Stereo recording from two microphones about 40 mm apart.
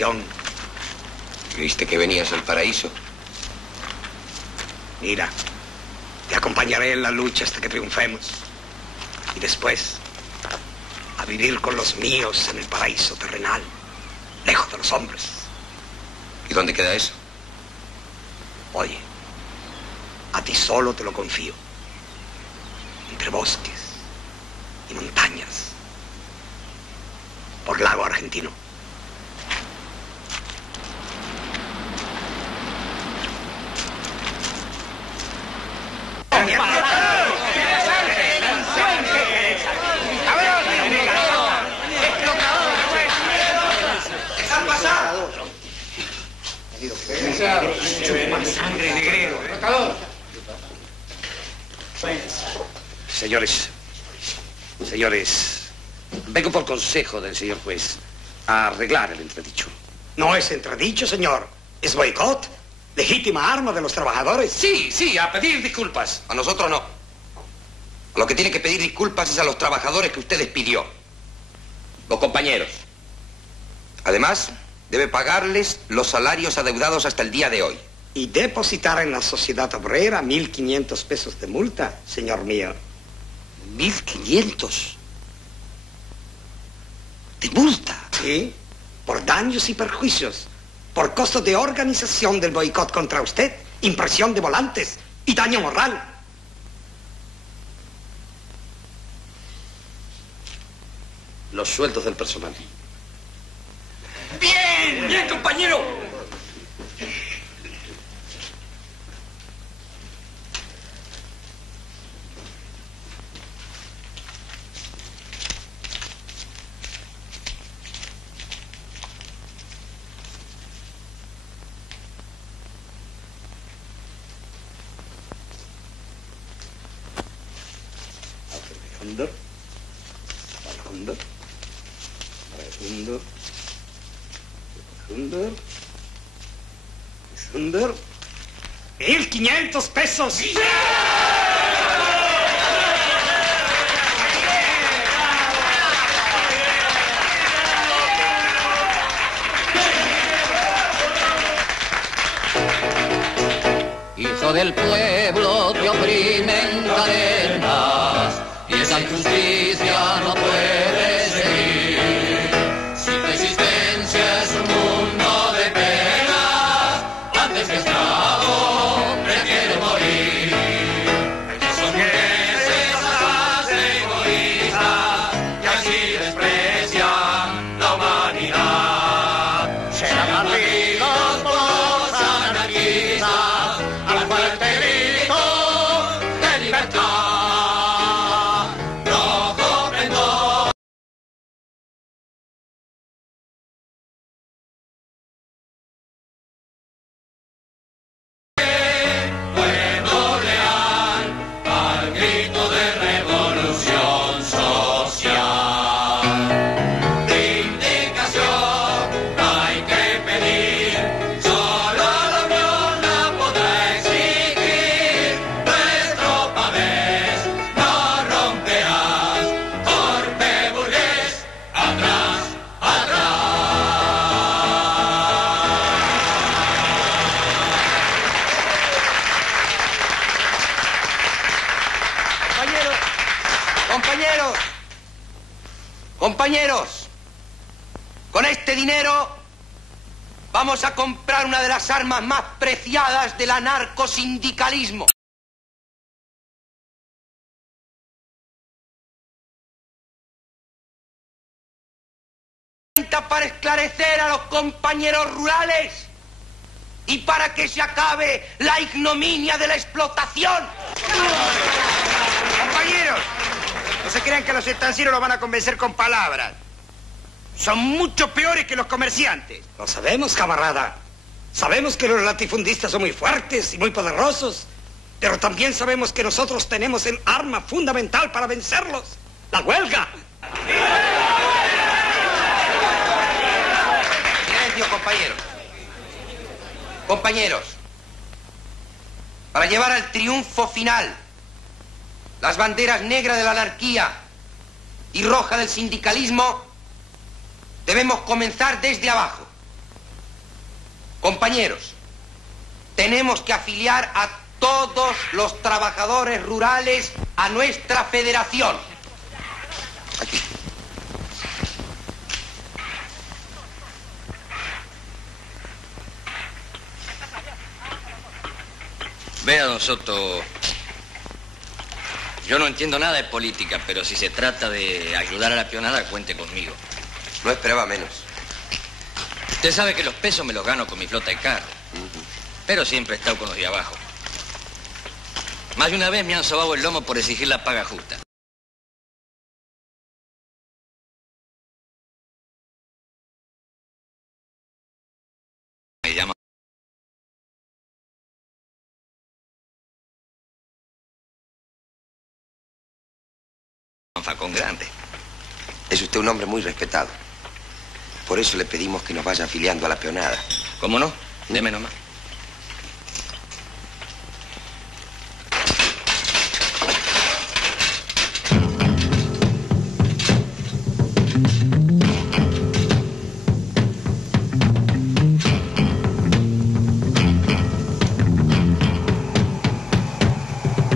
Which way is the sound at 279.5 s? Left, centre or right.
Centre.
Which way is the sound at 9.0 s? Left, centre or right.
Centre.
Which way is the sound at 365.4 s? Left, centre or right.
Centre.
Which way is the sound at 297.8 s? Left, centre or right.
Centre.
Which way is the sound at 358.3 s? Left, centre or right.
Centre.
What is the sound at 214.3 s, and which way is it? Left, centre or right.
Music, centre.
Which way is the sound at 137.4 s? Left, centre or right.
Centre.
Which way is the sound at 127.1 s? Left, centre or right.
Centre.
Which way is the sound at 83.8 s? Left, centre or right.
Centre.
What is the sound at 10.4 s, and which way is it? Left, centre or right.
Speech, centre.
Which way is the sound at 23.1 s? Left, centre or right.
Centre.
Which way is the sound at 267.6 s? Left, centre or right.
Centre.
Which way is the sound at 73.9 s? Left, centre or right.
Centre.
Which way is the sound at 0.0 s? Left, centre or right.
Centre.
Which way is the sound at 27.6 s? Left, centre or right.
Centre.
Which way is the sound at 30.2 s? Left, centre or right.
Centre.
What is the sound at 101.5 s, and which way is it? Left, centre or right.
A man's voice, centre.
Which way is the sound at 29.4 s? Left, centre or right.
Centre.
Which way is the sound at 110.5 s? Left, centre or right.
Centre.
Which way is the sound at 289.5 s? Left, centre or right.
Centre.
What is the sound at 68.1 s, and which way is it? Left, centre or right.
Speech, centre.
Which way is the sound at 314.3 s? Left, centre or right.
Centre.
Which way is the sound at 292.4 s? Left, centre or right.
Centre.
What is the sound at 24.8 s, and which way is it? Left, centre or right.
Speech, centre.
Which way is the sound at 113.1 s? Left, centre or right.
Centre.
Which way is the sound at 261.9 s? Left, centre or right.
Centre.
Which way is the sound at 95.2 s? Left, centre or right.
Centre.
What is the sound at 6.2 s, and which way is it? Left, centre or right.
Speech, centre.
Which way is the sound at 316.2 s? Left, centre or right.
Centre.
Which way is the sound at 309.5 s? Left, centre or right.
Centre.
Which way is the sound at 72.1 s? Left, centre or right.
Centre.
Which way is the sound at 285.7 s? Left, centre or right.
Centre.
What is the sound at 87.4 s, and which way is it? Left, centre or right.
A man's voice, centre.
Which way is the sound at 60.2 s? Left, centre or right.
Centre.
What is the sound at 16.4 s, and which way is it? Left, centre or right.
Speech, centre.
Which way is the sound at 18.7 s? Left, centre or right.
Centre.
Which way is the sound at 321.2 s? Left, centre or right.
Centre.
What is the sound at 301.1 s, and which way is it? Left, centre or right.
A woman's voice, centre.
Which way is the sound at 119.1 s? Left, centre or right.
Centre.